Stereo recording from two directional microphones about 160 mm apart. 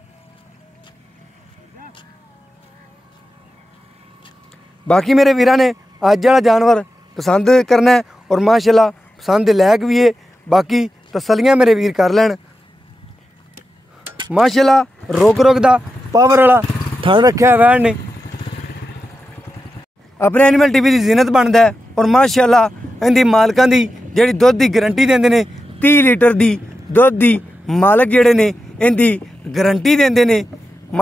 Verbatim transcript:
बाकी मेरे वीरां ने अज वाला जानवर पसंद करना है और माशाल्लाह पसंद दे लायक भी है। बाकी तसलियां मेरे वीर कर लैन। माशाल्लाह रोक रोक दा पावर वाला थन रखा वैड़ ने, अपने एनिमल टीवी की जीनत बनता है और माशाल्लाह इनकी मालकां दी जिहड़ी दुध की गारंटी देंदे ने तीस लीटर की दुध की मालक जिहड़े ने इनकी गारंटी देंदे ने।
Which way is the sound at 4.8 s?
5° left (ahead or behind).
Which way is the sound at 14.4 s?
Centre (ahead or behind).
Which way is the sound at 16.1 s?
20° right (ahead or behind).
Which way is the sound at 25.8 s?
15° left (ahead or behind).